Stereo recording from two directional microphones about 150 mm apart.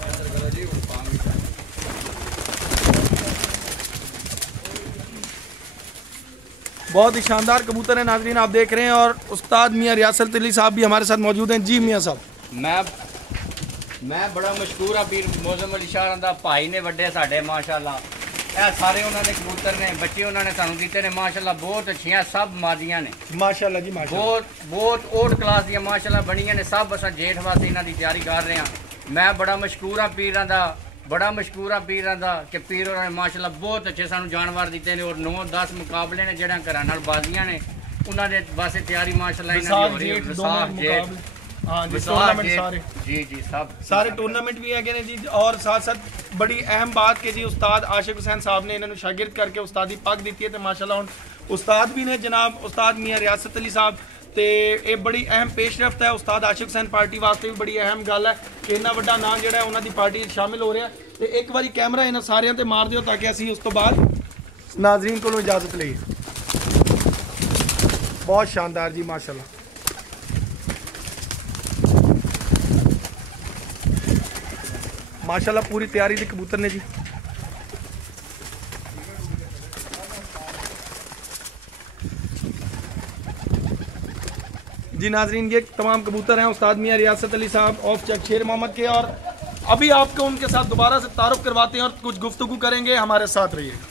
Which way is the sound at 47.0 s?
45° left (ahead or behind).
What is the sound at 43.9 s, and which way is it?
A man's voice, 50° left (ahead or behind).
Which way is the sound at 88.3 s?
20° right (ahead or behind).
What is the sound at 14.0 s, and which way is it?
Speech, 50° left (ahead or behind).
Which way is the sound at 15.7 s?
20° left (ahead or behind).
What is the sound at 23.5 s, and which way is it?
Speech, 60° left (ahead or behind).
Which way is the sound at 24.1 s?
20° left (ahead or behind).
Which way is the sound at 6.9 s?
10° right (ahead or behind).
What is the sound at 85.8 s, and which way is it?
Speech, 35° right (ahead or behind).